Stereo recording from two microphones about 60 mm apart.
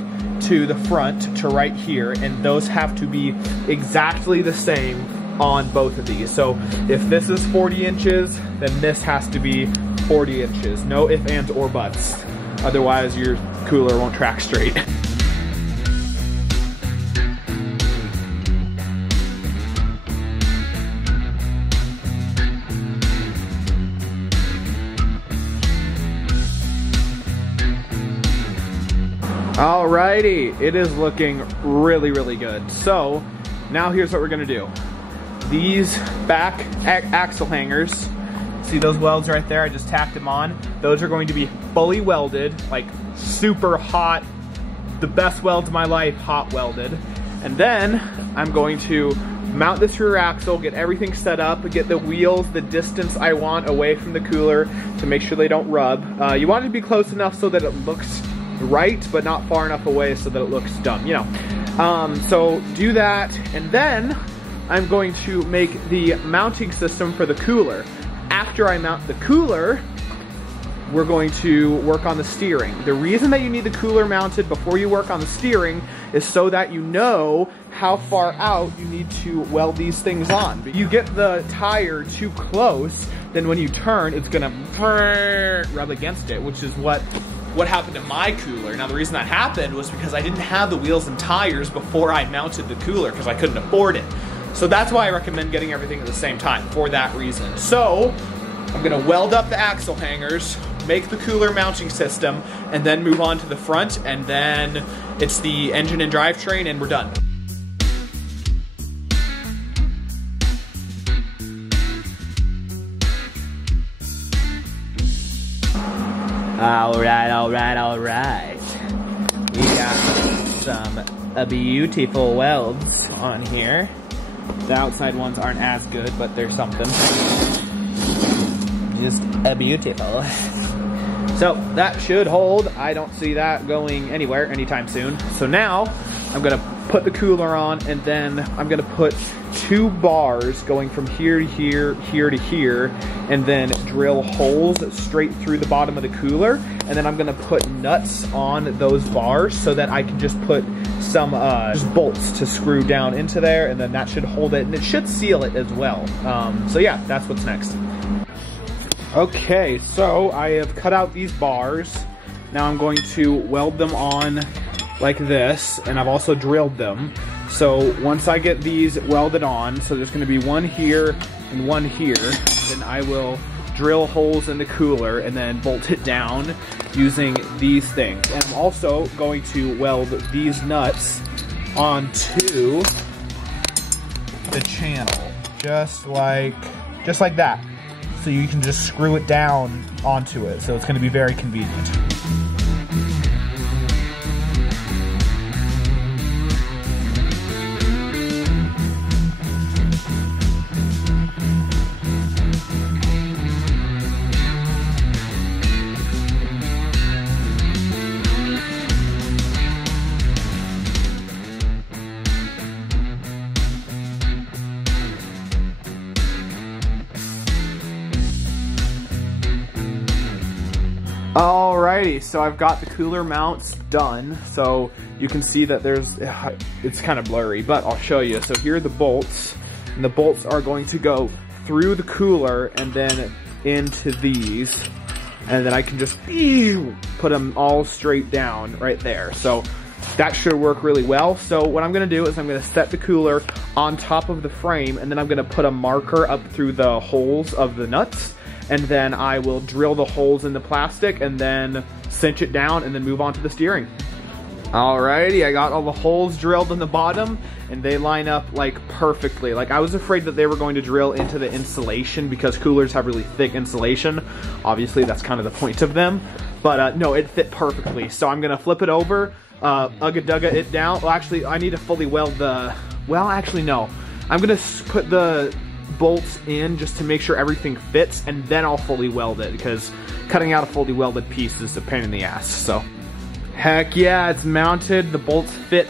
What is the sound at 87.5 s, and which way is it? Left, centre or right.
A man's voice, centre.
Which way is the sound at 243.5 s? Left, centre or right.
Left.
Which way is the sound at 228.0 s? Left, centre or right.
Left.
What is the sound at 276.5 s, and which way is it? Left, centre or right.
Speech, left.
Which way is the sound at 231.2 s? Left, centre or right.
Left.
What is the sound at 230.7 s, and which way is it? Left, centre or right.
Speech, left.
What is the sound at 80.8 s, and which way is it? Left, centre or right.
Speech, left.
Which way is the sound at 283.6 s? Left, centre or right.
Right.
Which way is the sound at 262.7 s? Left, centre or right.
Left.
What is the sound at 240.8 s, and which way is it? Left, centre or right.
Speech, centre.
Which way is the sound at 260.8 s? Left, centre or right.
Right.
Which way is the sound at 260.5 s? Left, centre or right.
Centre.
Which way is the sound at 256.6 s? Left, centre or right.
Left.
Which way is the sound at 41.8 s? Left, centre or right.
Left.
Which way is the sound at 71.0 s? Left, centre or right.
Right.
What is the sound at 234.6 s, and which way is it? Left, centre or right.
Cutlery, left.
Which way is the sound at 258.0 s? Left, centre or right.
Centre.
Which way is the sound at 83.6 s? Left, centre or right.
Right.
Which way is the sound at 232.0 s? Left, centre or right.
Left.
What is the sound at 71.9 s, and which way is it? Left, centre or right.
Speech, centre.